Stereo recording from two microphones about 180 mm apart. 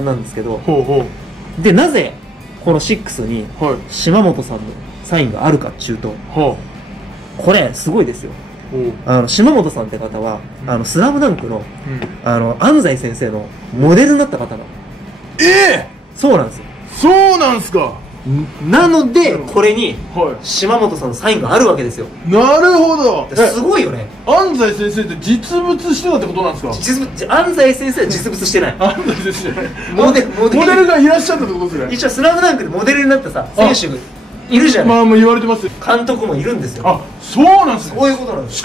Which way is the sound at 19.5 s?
Centre (ahead or behind).